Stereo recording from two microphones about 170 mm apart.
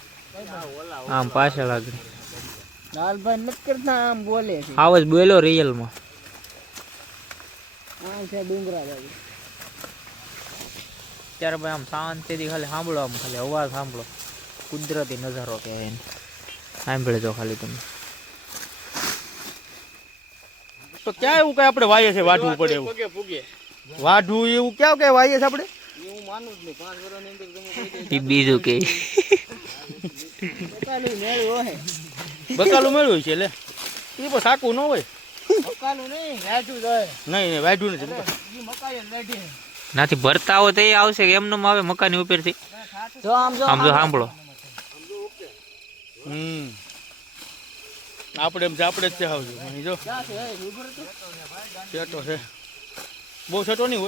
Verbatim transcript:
આમ પાછળ આગળ લાલભાઈ નથી કરતા આમ બોલે છે આવાજ બોલો રિયલ માં આ છે ડુંગરા બાજુ ત્યારે ભાઈ આમ શાંતિથી ખાલી સાંભળો આમ ખાલી અવાજ સાંભળો કુદરતી નજારો કહેવાય એને સાંભળે જો ખાલી તમે તો ક્યાં એવું કઈ આપણે વાયે છે વાઢવું પડે એવું વાઢવું એવું ક્યાં કઈ વાયે છે આપણે હું માનું જ નહીં પાંચ વર્ષની અંદર તમે કહી બીજું કે બકાલું મેળ્યું હોય બકાલું મેળ્યું છે લે એ પણ સાકું ન હોય બકાલું નહીં વાઢવું જોઈએ નહીં નહીં વાઢવું નથી મકાઈ લેઢી નાથી ભરતા હોય તો એ આવશે કે એમને આવે મકાની ઉપરથી જો આમ જો આમ જો સાંભળો હમ આપણે એમ આપણે જ છે આવજો જો છેટો છે બહુ છેટો નહીં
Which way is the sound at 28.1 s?
Centre (ahead or behind).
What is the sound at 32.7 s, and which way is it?
Speech, 30° left (ahead or behind).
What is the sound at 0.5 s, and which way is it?
Speech, centre (ahead or behind).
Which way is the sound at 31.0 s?
20° right (ahead or behind).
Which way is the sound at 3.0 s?
40° right (ahead or behind).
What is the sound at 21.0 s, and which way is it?
Speech, 30° left (ahead or behind).